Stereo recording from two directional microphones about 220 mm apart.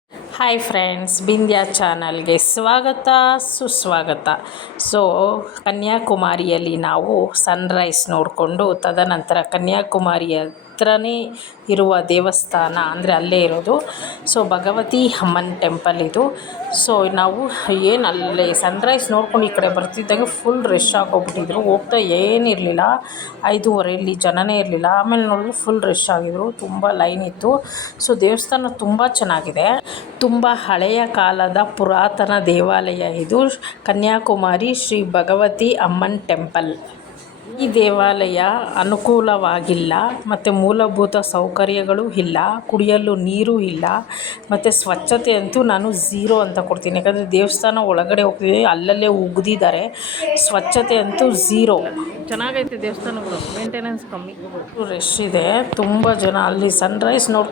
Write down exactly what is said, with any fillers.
Hi friends, Bindya ಚಾನಲ್ಗೆ ಸ್ವಾಗತ ಸುಸ್ವಾಗತ. ಸೊ ಕನ್ಯಾಕುಮಾರಿಯಲ್ಲಿ ನಾವು ಸನ್ರೈಸ್ ನೋಡಿಕೊಂಡು ತದನಂತರ ಕನ್ಯಾಕುಮಾರಿಯ ಹತ್ರನೇ ಇರುವ ದೇವಸ್ಥಾನ ಅಂದರೆ ಅಲ್ಲೇ ಇರೋದು ಸೊ ಭಗವತಿ ಅಮ್ಮನ್ ಟೆಂಪಲ್ ಇದು. ಸೊ ನಾವು ಏನು ಅಲ್ಲೇ ಸನ್ರೈಸ್ ನೋಡ್ಕೊಂಡು ಈ ಕಡೆ ಬರ್ತಿದ್ದಾಗ ಫುಲ್ ರಶ್ ಆಗೋಗ್ಬಿಟ್ಟಿದ್ರು. ಹೋಗ್ತಾ ಏನಿರಲಿಲ್ಲ, ಐದೂವರೆಯಲ್ಲಿ ಜನನೇ ಇರಲಿಲ್ಲ. ಆಮೇಲೆ ನೋಡಿದ್ರೆ ಫುಲ್ ರಶ್ ಆಗಿದ್ರು, ತುಂಬ ಲೈನ್ ಇತ್ತು. ಸೊ ದೇವಸ್ಥಾನ ತುಂಬ ಚೆನ್ನಾಗಿದೆ, ತುಂಬ ಹಳೆಯ ಕಾಲದ ಪುರಾತನ ದೇವಾಲಯ ಇದು. ಕನ್ಯಾಕುಮಾರಿ ಶ್ರೀ ಭಗವತಿ ಅಮ್ಮನ್ ಟೆಂಪಲ್. ಈ ದೇವಾಲಯ ಅನುಕೂಲವಾಗಿಲ್ಲ ಮತ್ತು ಮೂಲಭೂತ ಸೌಕರ್ಯಗಳು ಇಲ್ಲ, ಕುಡಿಯಲು ನೀರು ಇಲ್ಲ, ಮತ್ತು ಸ್ವಚ್ಛತೆ ಅಂತೂ ನಾನು ಝೀರೋ ಅಂತ ಕೊಡ್ತೀನಿ. ಯಾಕಂದರೆ ದೇವಸ್ಥಾನ ಒಳಗಡೆ ಹೋಗ್ತಿದ್ದೀವಿ, ಅಲ್ಲಲ್ಲೇ ಉಗಿದಿದ್ದಾರೆ. ಸ್ವಚ್ಛತೆ ಅಂತೂ ಝೀರೋ. ಚೆನ್ನಾಗೈತೆ ದೇವಸ್ಥಾನಗಳು, ಮೇಂಟೆನೆನ್ಸ್ ಕಮ್ಮಿ, ರಶ್ ಇದೆ, ತುಂಬ ಜನ ಅಲ್ಲಿ ಸನ್ರೈಸ್ ನೋಡಿ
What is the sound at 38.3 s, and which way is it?
Speech, 25° left (ahead or behind).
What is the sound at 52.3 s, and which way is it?
Speech, 5° right (ahead or behind).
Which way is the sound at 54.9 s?
20° left (ahead or behind).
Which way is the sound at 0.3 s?
25° left (ahead or behind).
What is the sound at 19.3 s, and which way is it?
Speech, 20° left (ahead or behind).